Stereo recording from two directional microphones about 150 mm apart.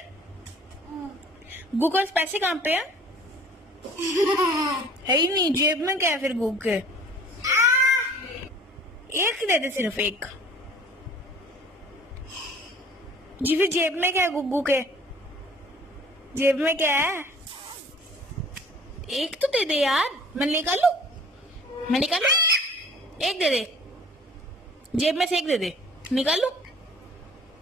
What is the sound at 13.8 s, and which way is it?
A woman's voice, 15° right (ahead or behind).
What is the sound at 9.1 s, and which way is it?
A woman's voice, 15° right (ahead or behind).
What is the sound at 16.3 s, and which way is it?
A woman's voice, 15° right (ahead or behind).